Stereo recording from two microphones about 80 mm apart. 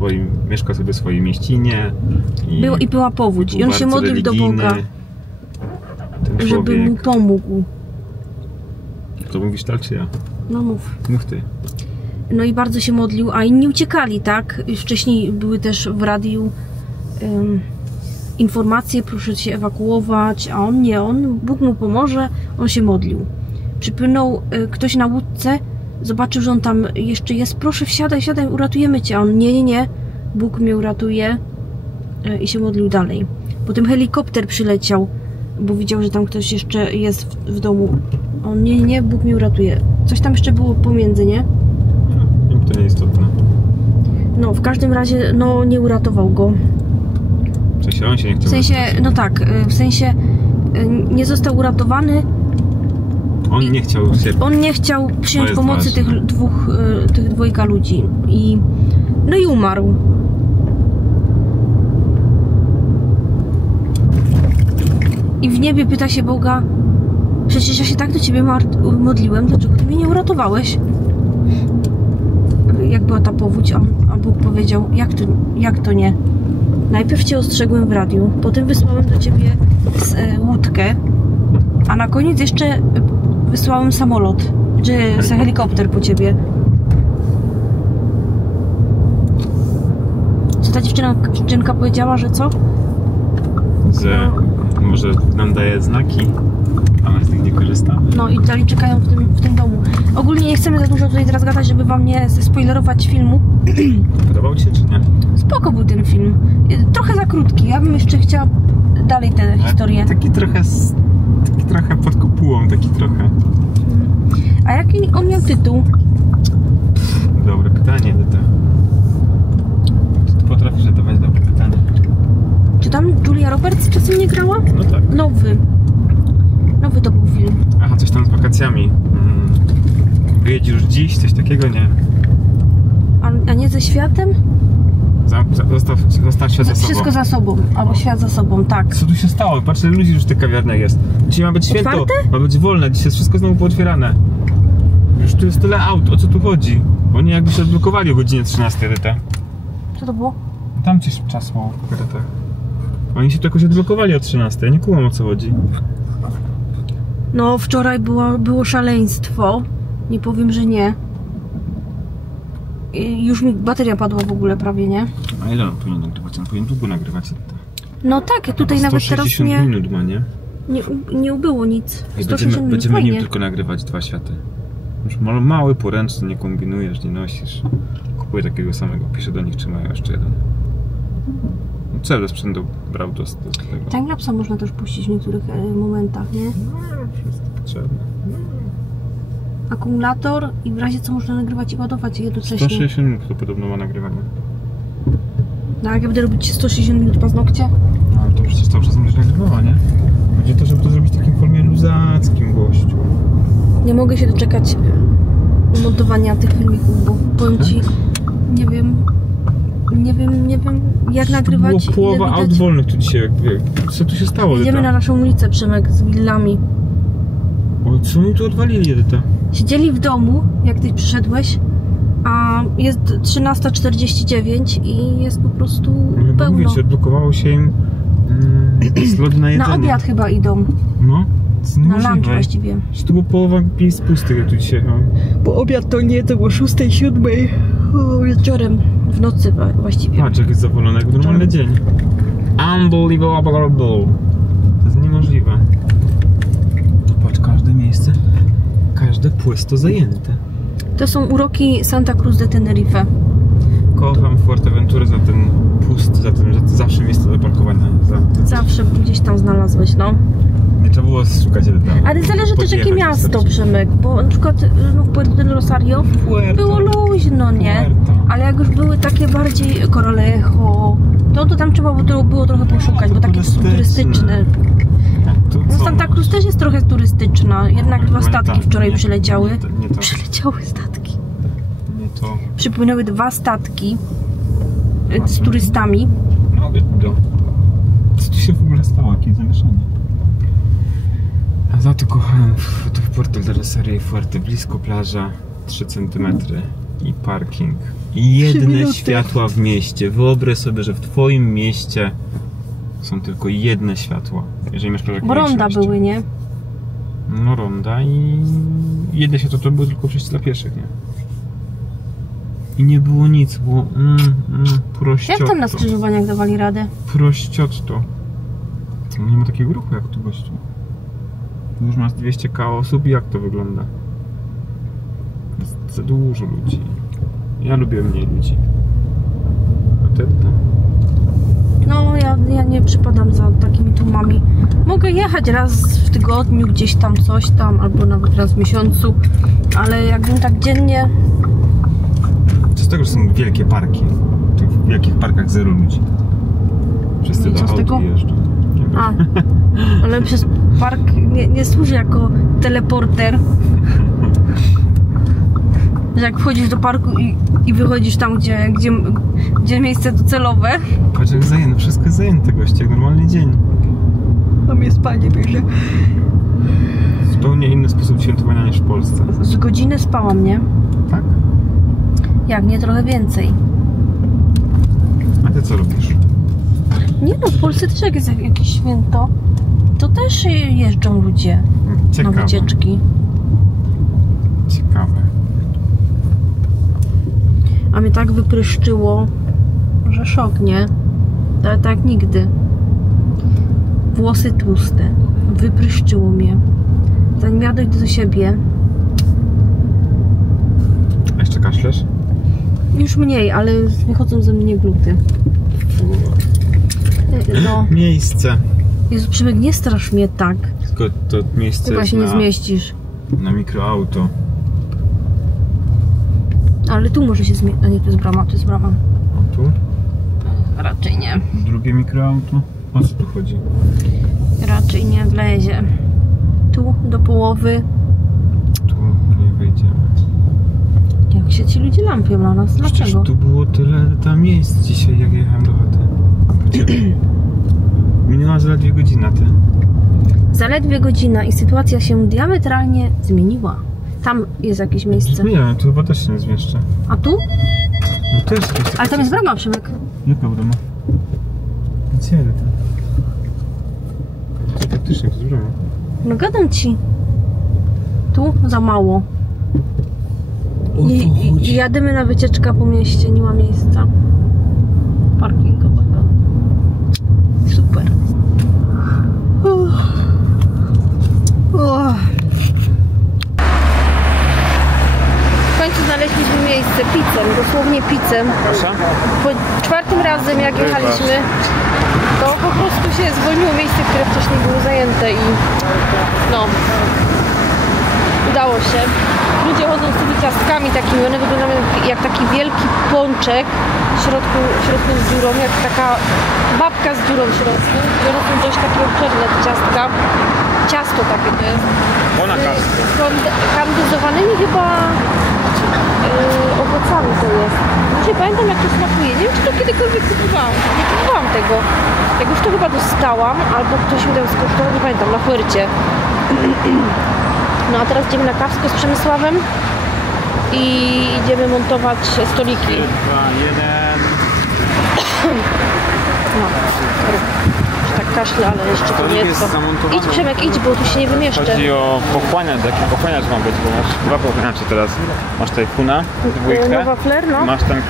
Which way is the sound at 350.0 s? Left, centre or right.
Centre.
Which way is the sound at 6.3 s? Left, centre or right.
Centre.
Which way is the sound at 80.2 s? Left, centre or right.
Centre.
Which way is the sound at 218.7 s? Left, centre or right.
Centre.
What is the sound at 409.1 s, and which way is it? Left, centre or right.
Speech, centre.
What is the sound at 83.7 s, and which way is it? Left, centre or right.
Speech, centre.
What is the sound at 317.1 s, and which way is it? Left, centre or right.
Speech, centre.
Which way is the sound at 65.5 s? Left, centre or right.
Centre.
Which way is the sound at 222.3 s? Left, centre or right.
Centre.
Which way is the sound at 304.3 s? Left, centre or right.
Centre.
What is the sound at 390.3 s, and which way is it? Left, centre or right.
A woman's voice, centre.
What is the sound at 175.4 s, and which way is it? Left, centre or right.
Speech, centre.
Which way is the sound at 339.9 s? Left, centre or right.
Centre.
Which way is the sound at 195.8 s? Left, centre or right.
Centre.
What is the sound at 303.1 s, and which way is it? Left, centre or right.
Speech, centre.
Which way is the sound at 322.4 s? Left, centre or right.
Centre.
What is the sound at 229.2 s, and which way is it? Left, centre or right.
Speech, centre.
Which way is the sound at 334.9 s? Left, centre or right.
Centre.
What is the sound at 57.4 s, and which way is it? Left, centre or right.
Speech, centre.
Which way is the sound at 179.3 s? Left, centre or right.
Centre.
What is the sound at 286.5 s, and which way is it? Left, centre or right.
Vehicle, left.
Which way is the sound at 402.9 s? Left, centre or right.
Centre.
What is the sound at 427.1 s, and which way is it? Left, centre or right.
Speech, centre.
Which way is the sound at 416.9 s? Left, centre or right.
Centre.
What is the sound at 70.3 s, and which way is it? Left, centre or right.
Speech, centre.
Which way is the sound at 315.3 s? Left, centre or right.
Centre.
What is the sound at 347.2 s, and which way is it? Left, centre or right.
Speech, centre.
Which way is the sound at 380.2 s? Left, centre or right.
Centre.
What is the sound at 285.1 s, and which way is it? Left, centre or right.
Speech, centre.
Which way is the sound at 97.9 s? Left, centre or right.
Centre.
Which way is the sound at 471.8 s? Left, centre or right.
Centre.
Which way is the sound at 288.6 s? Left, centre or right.
Centre.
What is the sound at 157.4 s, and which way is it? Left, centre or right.
Speech, centre.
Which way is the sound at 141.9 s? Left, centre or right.
Centre.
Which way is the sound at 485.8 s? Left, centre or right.
Centre.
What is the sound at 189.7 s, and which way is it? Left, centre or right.
Speech, centre.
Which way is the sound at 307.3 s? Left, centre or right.
Centre.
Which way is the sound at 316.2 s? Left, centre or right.
Centre.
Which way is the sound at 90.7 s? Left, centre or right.
Centre.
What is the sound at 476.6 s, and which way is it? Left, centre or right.
Vehicle, centre.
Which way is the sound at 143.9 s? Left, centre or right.
Left.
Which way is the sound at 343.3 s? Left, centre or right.
Centre.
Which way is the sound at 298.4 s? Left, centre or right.
Centre.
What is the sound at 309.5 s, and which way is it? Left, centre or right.
Cattle, centre.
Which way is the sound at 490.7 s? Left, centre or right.
Centre.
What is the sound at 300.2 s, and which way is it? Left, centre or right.
Speech, centre.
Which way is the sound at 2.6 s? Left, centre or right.
Centre.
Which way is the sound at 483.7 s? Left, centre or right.
Centre.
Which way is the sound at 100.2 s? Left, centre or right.
Centre.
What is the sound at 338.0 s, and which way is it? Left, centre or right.
Speech, right.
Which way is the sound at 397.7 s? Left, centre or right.
Centre.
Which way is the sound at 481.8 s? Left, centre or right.
Centre.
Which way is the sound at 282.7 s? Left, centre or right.
Centre.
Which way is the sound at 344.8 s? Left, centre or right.
Centre.